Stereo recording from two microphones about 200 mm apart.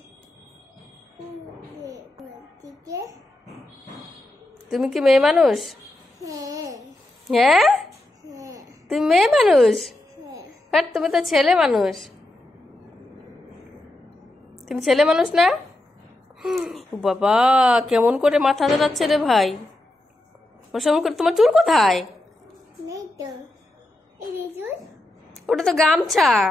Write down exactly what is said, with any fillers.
তুমি কি মেয়ে মানুষ? হ্যাঁ তুমি মেয়ে মানুষ? বাট তুমি তো ছেলে মানুষ। তুমি ছেলে মানুষ না? বাবা কেমন করে মাথা ধরাচ্ছে রে ভাই। তোমার চুল কোথায়? ওটা তো গামছা।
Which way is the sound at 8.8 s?
Centre (ahead or behind).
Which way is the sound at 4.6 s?
Centre (ahead or behind).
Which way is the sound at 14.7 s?
Centre (ahead or behind).